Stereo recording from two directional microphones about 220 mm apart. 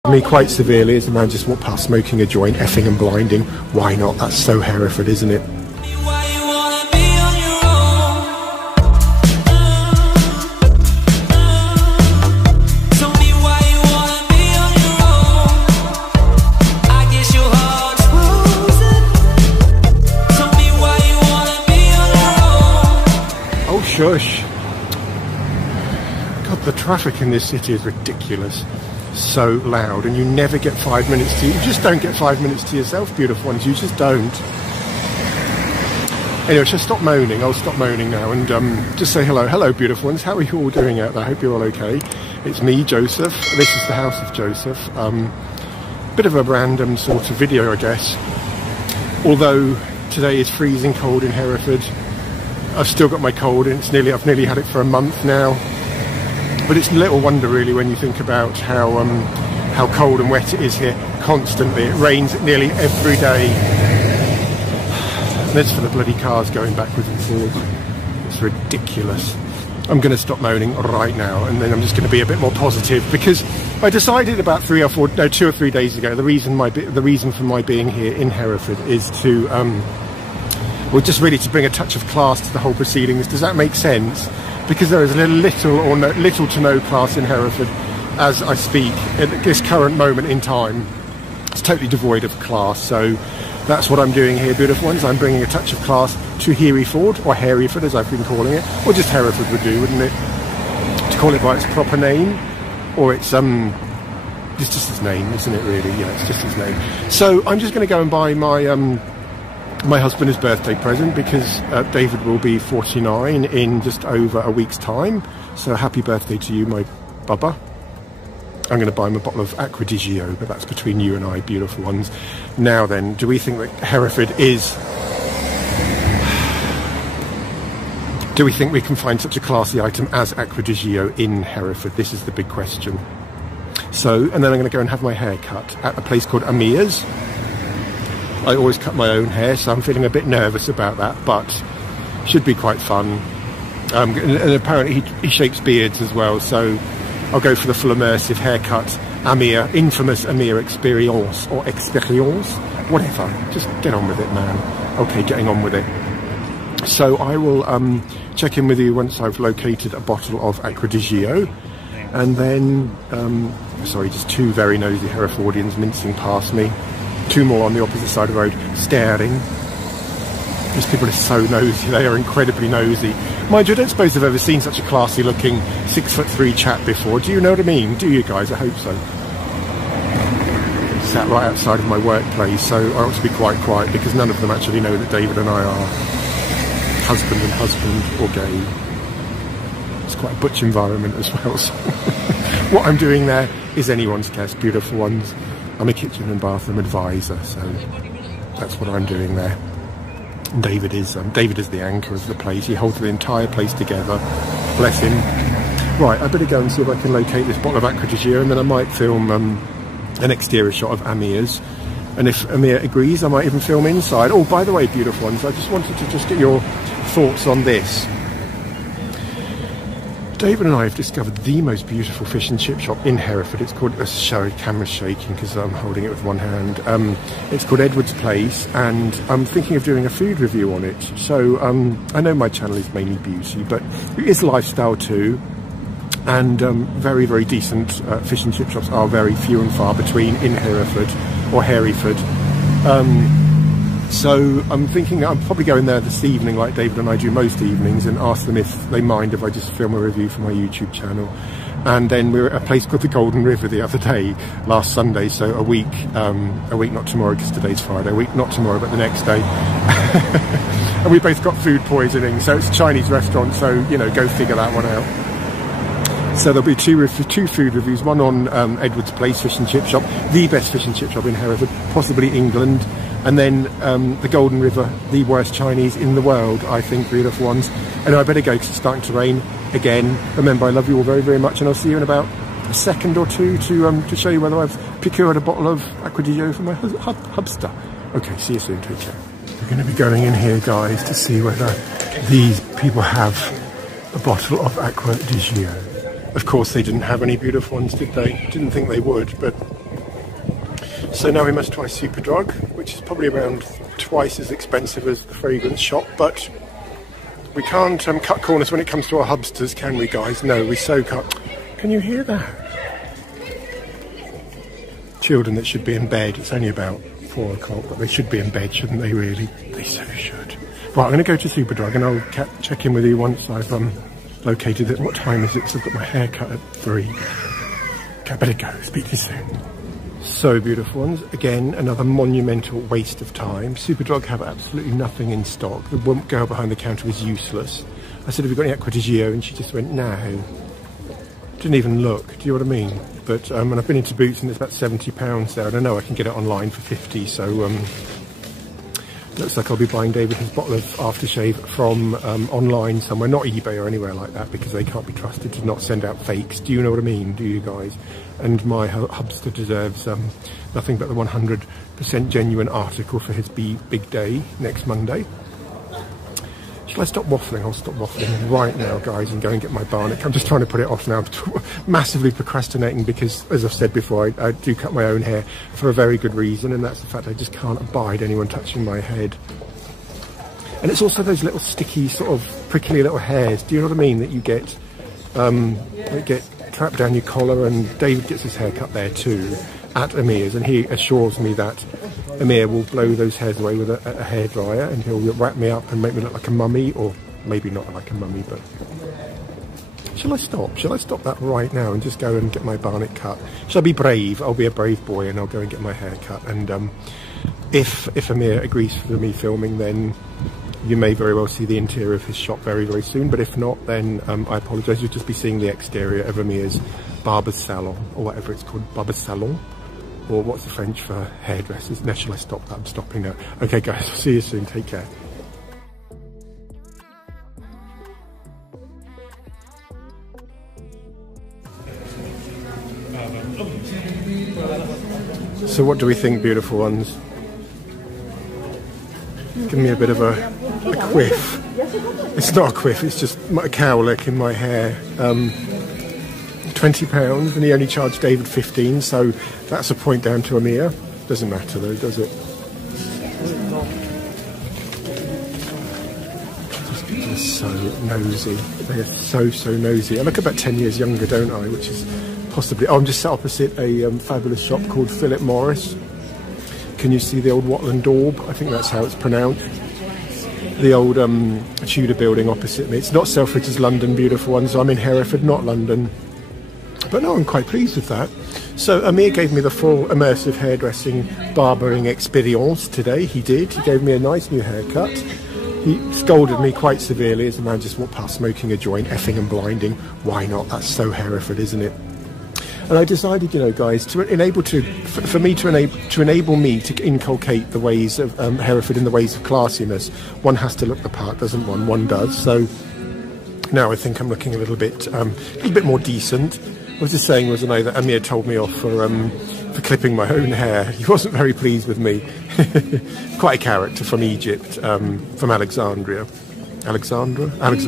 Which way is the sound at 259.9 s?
5° right (ahead or behind).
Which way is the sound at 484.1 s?
15° left (ahead or behind).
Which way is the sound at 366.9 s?
10° right (ahead or behind).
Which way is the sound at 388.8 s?
5° right (ahead or behind).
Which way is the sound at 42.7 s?
5° right (ahead or behind).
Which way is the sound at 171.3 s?
Centre (ahead or behind).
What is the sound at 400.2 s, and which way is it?
Speech, 5° right (ahead or behind).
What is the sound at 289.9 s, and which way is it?
Speech, 10° right (ahead or behind).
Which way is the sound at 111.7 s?
Centre (ahead or behind).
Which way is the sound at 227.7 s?
5° right (ahead or behind).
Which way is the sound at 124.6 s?
25° right (ahead or behind).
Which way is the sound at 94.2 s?
5° right (ahead or behind).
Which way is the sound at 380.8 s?
5° right (ahead or behind).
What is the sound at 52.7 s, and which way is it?
Speech, centre (ahead or behind).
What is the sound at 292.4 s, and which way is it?
Speech, 5° right (ahead or behind).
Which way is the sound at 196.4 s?
5° right (ahead or behind).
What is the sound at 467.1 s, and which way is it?
Speech, centre (ahead or behind).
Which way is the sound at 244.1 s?
Centre (ahead or behind).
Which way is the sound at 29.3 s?
Centre (ahead or behind).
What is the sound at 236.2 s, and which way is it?
Speech, 5° right (ahead or behind).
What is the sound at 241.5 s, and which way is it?
Speech, 5° right (ahead or behind).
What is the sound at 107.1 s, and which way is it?
Speech, centre (ahead or behind).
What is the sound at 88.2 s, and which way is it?
Speech, 5° right (ahead or behind).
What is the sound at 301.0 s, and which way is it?
Speech, centre (ahead or behind).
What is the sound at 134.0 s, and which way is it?
Speech, 10° right (ahead or behind).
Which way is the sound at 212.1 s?
5° right (ahead or behind).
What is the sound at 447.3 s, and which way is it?
Speech, 5° right (ahead or behind).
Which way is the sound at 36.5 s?
Centre (ahead or behind).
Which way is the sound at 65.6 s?
Centre (ahead or behind).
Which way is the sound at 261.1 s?
5° right (ahead or behind).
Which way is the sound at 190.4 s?
10° right (ahead or behind).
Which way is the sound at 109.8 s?
5° right (ahead or behind).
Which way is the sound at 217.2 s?
Centre (ahead or behind).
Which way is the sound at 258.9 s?
Centre (ahead or behind).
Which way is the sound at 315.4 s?
Centre (ahead or behind).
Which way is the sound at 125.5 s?
50° right (ahead or behind).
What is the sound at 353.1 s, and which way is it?
Speech, 5° right (ahead or behind).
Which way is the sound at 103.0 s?
5° right (ahead or behind).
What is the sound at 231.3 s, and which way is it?
Speech, 5° right (ahead or behind).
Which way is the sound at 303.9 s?
Centre (ahead or behind).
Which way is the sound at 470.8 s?
Centre (ahead or behind).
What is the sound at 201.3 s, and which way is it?
Speech, 5° right (ahead or behind).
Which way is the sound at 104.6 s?
5° right (ahead or behind).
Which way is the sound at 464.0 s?
10° left (ahead or behind).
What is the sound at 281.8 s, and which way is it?
Speech, 5° right (ahead or behind).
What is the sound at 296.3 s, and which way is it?
Speech, centre (ahead or behind).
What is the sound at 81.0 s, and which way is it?
Speech, 5° right (ahead or behind).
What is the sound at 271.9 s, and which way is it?
Speech, 10° right (ahead or behind).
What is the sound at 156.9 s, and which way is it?
Speech, 5° right (ahead or behind).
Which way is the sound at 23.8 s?
10° right (ahead or behind).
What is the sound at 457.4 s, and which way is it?
Speech, centre (ahead or behind).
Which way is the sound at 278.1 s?
10° right (ahead or behind).